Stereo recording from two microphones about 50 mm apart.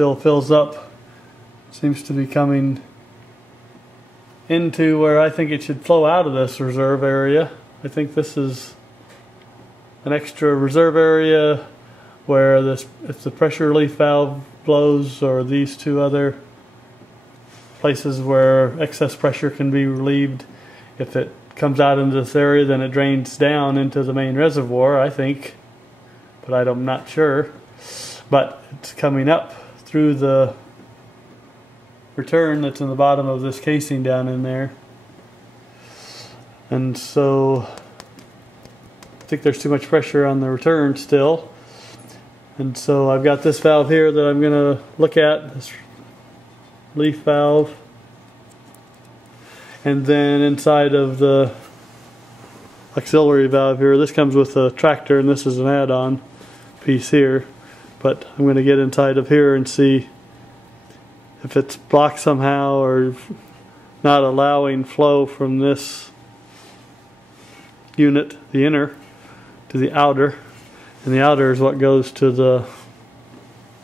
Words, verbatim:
Still fills up. Seems to be coming into where I think it should flow out of this reserve area. I think this is an extra reserve area where this, if the pressure relief valve blows, or these two other places where excess pressure can be relieved, if it comes out into this area, then it drains down into the main reservoir, I think, but I'm not sure. But it's coming up through the return that's in the bottom of this casing down in there, and so I think there's too much pressure on the return still, and so I've got this valve here that I'm going to look at, this leaf valve, and then inside of the auxiliary valve here, this comes with a tractor and this is an add-on piece here, but I'm going to get inside of here and see if it's blocked somehow or not allowing flow from this unit, the inner, to the outer, and the outer is what goes to the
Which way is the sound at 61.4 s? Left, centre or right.
Centre.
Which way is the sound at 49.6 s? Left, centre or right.
Centre.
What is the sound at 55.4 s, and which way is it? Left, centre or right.
Speech, centre.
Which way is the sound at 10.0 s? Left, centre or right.
Centre.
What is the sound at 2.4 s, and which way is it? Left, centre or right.
Speech, centre.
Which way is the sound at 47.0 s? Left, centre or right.
Centre.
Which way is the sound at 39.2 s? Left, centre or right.
Centre.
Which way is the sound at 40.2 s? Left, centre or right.
Left.